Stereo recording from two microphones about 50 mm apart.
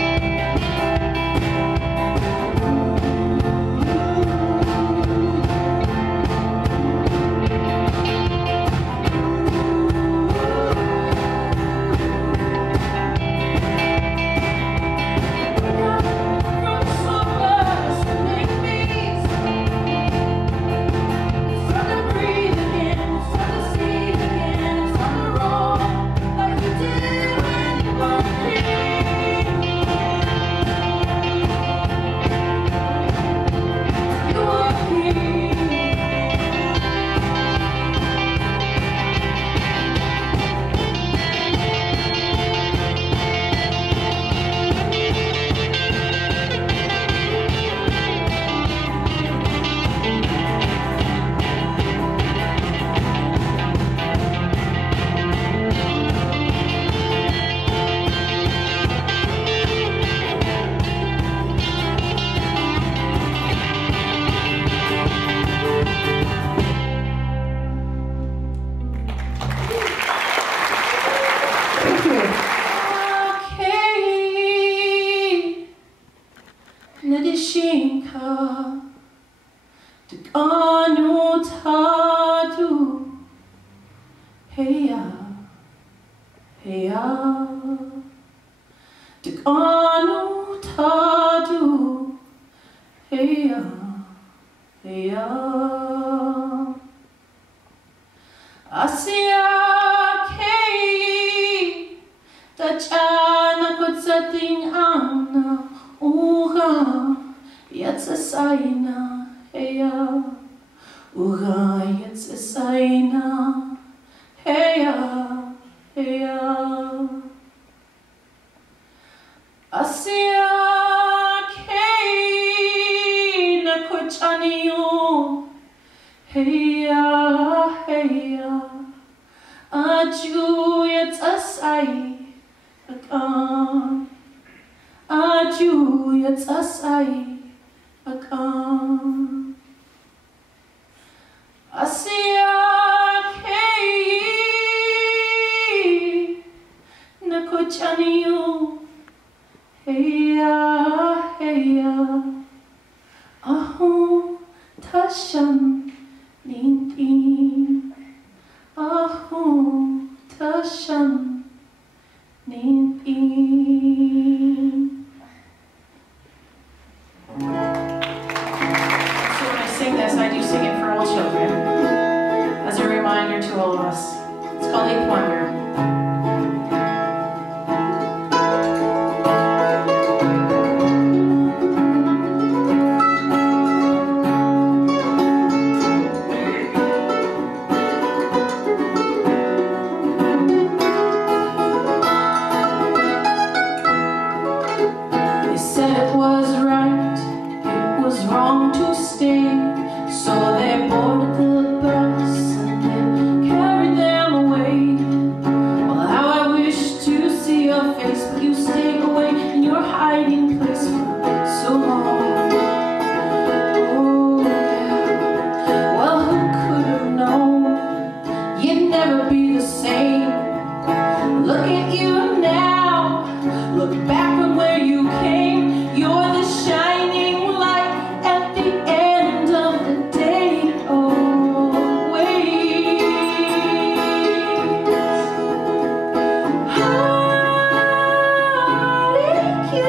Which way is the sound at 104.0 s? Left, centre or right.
Centre.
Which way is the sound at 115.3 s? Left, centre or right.
Right.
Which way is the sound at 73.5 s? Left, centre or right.
Centre.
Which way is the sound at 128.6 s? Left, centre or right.
Right.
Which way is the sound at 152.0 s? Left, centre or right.
Right.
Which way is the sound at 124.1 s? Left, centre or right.
Centre.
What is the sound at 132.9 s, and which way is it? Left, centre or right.
Humming, centre.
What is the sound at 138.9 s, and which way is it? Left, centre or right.
Humming, right.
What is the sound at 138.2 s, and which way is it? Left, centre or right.
Humming, centre.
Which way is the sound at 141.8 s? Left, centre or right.
Centre.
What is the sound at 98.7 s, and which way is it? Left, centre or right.
Female singing, centre.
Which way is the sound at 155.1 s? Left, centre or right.
Centre.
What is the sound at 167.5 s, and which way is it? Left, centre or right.
Music, centre.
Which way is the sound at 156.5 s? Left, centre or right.
Centre.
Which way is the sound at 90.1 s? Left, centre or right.
Centre.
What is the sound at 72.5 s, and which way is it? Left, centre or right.
Applause, centre.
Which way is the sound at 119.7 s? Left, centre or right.
Centre.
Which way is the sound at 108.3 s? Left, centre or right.
Centre.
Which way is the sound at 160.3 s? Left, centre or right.
Centre.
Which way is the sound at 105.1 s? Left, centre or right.
Centre.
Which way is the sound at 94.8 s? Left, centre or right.
Centre.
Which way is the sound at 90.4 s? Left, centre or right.
Centre.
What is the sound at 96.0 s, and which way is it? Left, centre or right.
Humming, centre.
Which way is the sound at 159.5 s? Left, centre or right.
Right.